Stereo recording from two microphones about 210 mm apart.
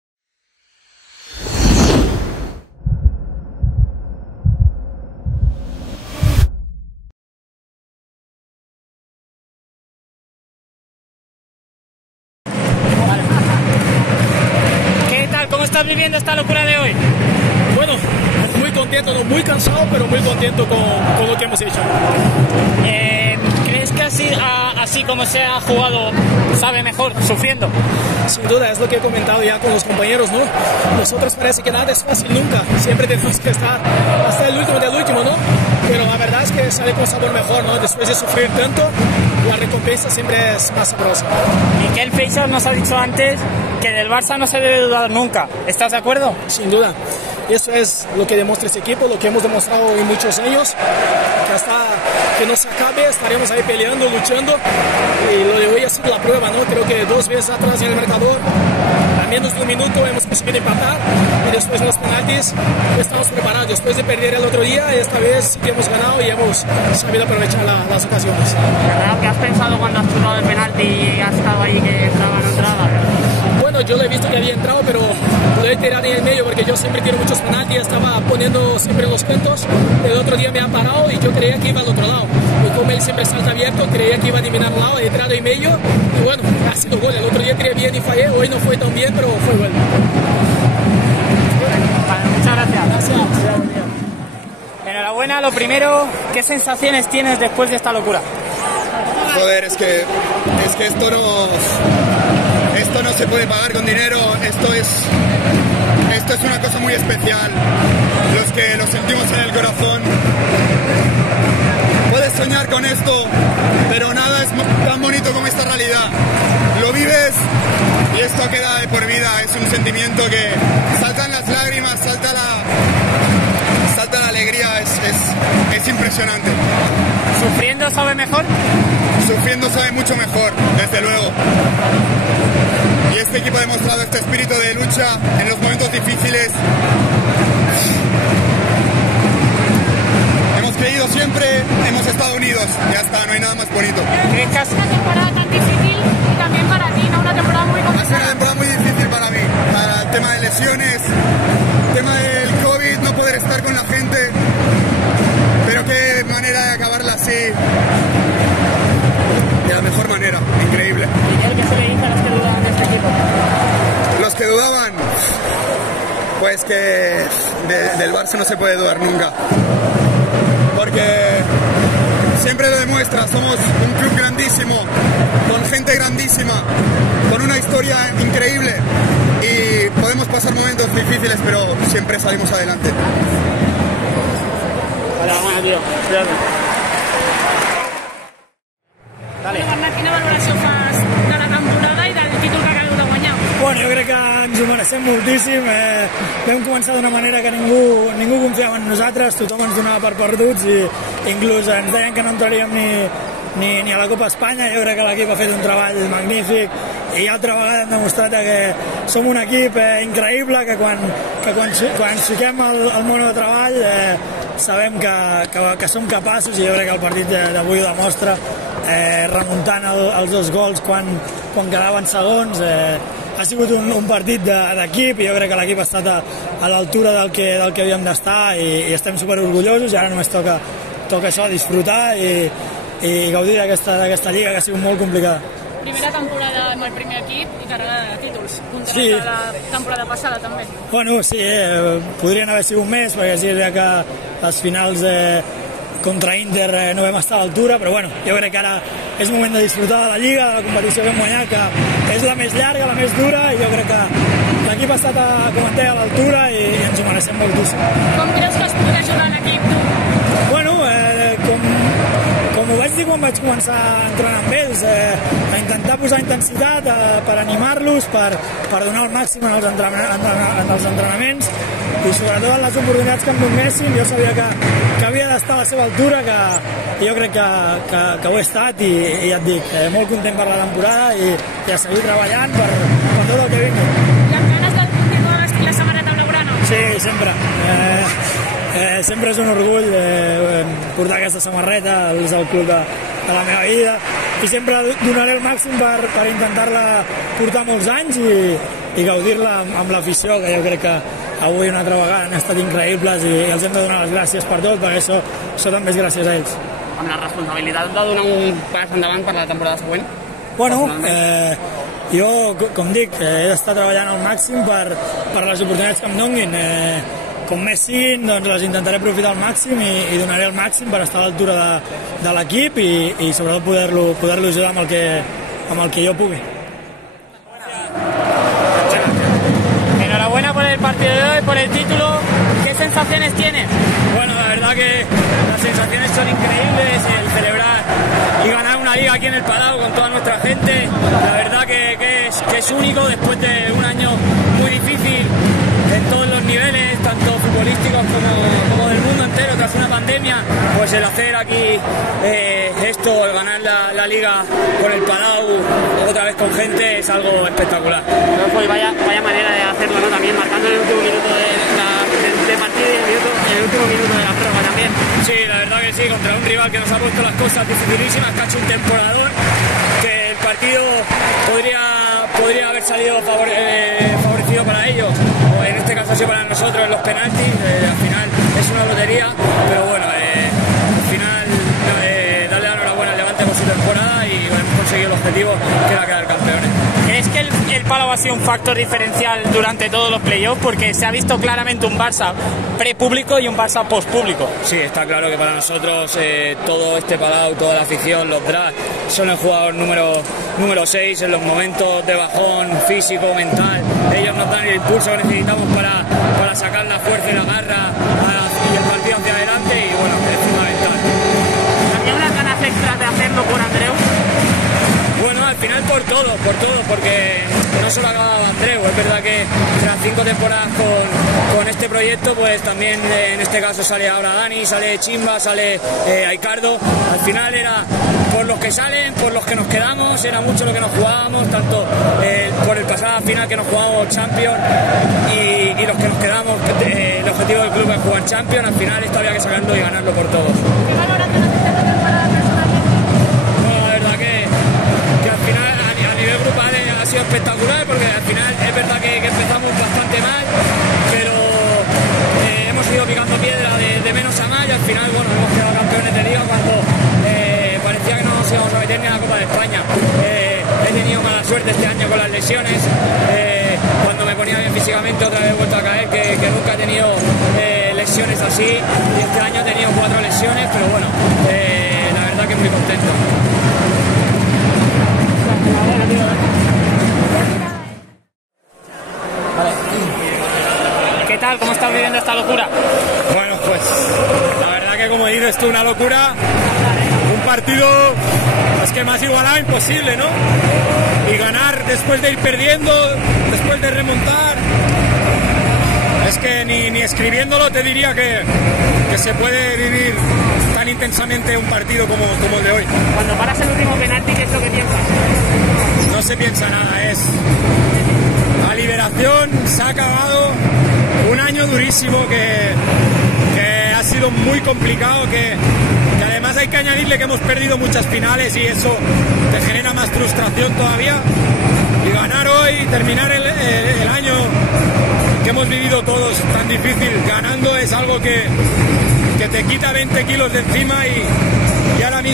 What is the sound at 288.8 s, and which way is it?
A man's voice, 55° left (ahead or behind).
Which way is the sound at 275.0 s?
65° left (ahead or behind).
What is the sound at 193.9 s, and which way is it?
Speech, 60° left (ahead or behind).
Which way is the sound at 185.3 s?
20° right (ahead or behind).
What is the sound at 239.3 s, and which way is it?
Speech, 20° left (ahead or behind).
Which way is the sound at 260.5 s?
60° left (ahead or behind).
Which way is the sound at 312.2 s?
90° left.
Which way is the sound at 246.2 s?
50° left (ahead or behind).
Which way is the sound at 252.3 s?
60° left (ahead or behind).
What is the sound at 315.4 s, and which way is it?
Speech, 60° left (ahead or behind).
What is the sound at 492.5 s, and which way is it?
Speech, 65° left (ahead or behind).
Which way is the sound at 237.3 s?
50° left (ahead or behind).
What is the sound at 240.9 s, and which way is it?
Speech, 55° left (ahead or behind).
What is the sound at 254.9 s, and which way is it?
Speech, 60° left (ahead or behind).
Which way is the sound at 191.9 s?
60° left (ahead or behind).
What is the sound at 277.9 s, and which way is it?
A man's voice, 65° left (ahead or behind).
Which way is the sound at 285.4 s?
60° left (ahead or behind).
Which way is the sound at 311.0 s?
60° left (ahead or behind).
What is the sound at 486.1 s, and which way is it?
Vehicle, 60° left (ahead or behind).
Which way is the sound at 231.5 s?
55° left (ahead or behind).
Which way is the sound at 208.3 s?
55° left (ahead or behind).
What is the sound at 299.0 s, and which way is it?
A man's voice, 60° left (ahead or behind).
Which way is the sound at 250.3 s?
50° left (ahead or behind).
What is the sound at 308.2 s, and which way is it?
Speech, 60° left (ahead or behind).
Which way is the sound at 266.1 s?
60° left (ahead or behind).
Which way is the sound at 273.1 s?
60° left (ahead or behind).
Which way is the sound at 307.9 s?
35° left (ahead or behind).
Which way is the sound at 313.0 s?
70° left (ahead or behind).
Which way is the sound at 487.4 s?
65° left (ahead or behind).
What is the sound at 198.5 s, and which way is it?
Speech, 60° left (ahead or behind).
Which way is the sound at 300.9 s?
60° left (ahead or behind).